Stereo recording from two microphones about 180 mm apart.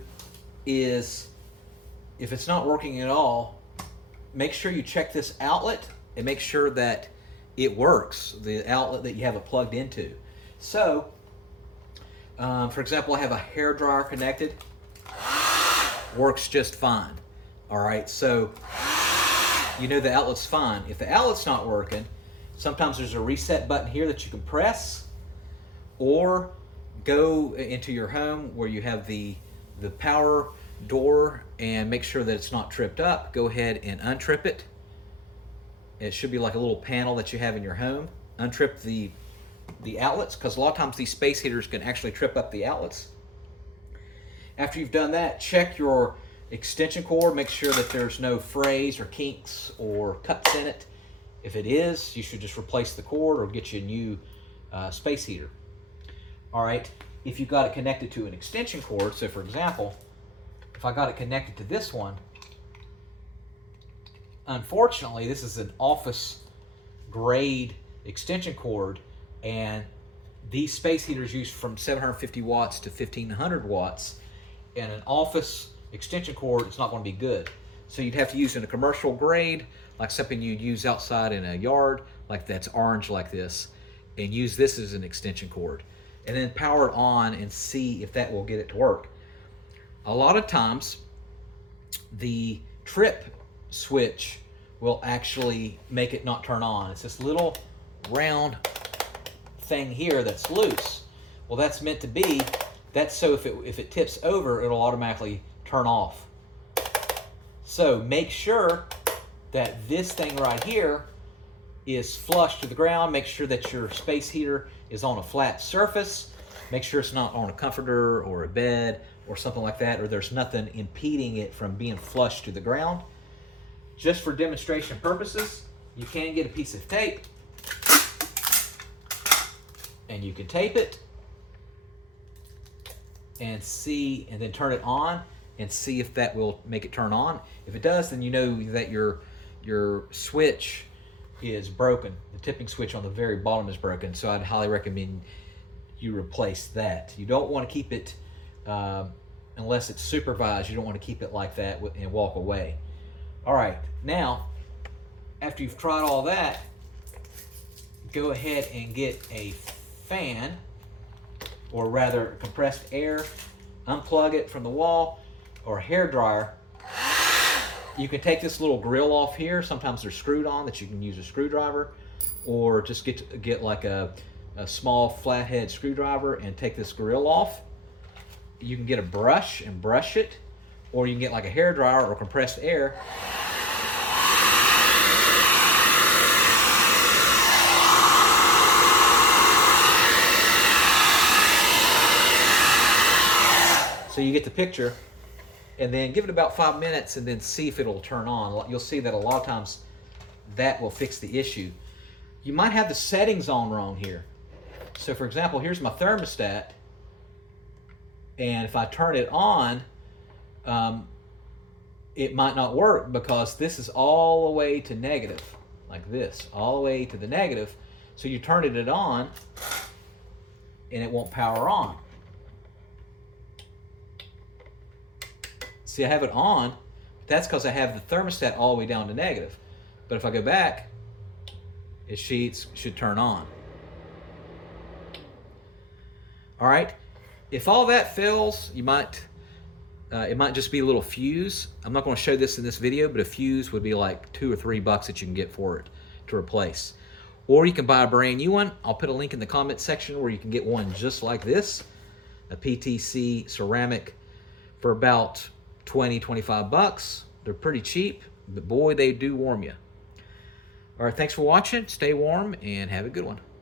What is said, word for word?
is, if it's not working at all, make sure you check this outlet and make sure that it works, the outlet that you have it plugged into. So, um, for example, I have a hair dryer connected, works just fine. All right, so you know the outlet's fine. If the outlet's not working, sometimes there's a reset button here that you can press, or go into your home where you have the the power door and make sure that it's not tripped up. Go ahead and untrip it. It should be like a little panel that you have in your home. Untrip the the outlets, because a lot of times these space heaters can actually trip up the outlets. After you've done that, check your extension cord, make sure that there's no frays or kinks or cuts in it. If it is, you should just replace the cord or get you a new uh, space heater. All right, if you've got it connected to an extension cord, so for example, if I got it connected to this one, unfortunately, this is an office grade extension cord, and these space heaters use from seven hundred fifty watts to fifteen hundred watts, and an office extension cord, it's not going to be good. So you'd have to use in a commercial grade, like something you'd use outside in a yard, like that's orange like this, and use this as an extension cord. And then power it on and see if that will get it to work. A lot of times, the trip switch will actually make it not turn on. It's this little round thing here that's loose. Well, that's meant to be, that's so if it, if it tips over, it'll automatically turn off. So make sure that this thing right here is flush to the ground. Make sure that your space heater is on a flat surface. Make sure it's not on a comforter or a bed or something like that, or there's nothing impeding it from being flush to the ground. Just for demonstration purposes, you can get a piece of tape and you can tape it and see, and then turn it on and see if that will make it turn on. If it does, then you know that your your switch is broken. The tipping switch on the very bottom is broken, so I'd highly recommend you replace that. You don't want to keep it, uh, unless it's supervised, you don't want to keep it like that and walk away. All right, now, after you've tried all that, go ahead and get a fan, or rather compressed air, unplug it from the wall, or a hair dryer. You can take this little grill off here. Sometimes they're screwed on that you can use a screwdriver, or just get get like a, a small flathead screwdriver and take this grill off. You can get a brush and brush it, or you can get like a hair dryer or compressed air. So you get the picture, and then give it about five minutes and then see if it'll turn on. You'll see that a lot of times that will fix the issue. You might have the settings on wrong here. So for example, here's my thermostat, and if I turn it on, um, it might not work because this is all the way to negative, like this, all the way to the negative. So you turn it on and it won't power on. See, I have it on. That's because I have the thermostat all the way down to negative. But if I go back, it sheets should turn on. All right. If all that fails, you might uh, it might just be a little fuse. I'm not going to show this in this video, but a fuse would be like two or three bucks that you can get for it to replace. Or you can buy a brand new one. I'll put a link in the comment section where you can get one just like this, a P T C ceramic, for about twenty, twenty-five bucks. They're pretty cheap, but boy, they do warm you. All right, thanks for watching. Stay warm and have a good one.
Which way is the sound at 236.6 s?
55° left (ahead or behind).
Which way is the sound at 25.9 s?
55° left (ahead or behind).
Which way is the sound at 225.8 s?
50° left (ahead or behind).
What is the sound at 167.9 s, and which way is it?
Speech, 45° left (ahead or behind).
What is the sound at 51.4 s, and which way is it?
Speech, 40° left (ahead or behind).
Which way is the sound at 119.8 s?
50° left (ahead or behind).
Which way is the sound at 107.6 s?
35° left (ahead or behind).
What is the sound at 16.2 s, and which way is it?
Speech, 60° left (ahead or behind).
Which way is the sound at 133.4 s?
35° left (ahead or behind).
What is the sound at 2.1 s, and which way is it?
Speech, 50° left (ahead or behind).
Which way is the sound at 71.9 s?
55° left (ahead or behind).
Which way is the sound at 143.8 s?
50° left (ahead or behind).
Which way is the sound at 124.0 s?
45° left (ahead or behind).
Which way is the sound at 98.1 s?
60° left (ahead or behind).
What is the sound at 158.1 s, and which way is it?
Speech, 40° left (ahead or behind).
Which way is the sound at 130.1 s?
35° left (ahead or behind).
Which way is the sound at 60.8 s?
30° left (ahead or behind).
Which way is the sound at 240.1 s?
55° left (ahead or behind).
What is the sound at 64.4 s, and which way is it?
Speech, 35° left (ahead or behind).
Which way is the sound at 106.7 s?
Centre (ahead or behind).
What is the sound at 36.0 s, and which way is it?
Speech, 55° left (ahead or behind).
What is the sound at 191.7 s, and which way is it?
Hair dryer, centre (ahead or behind).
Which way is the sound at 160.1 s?
40° left (ahead or behind).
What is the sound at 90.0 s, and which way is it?
Speech, 60° left (ahead or behind).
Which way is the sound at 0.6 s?
55° left (ahead or behind).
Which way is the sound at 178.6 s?
55° left (ahead or behind).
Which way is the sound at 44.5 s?
50° left (ahead or behind).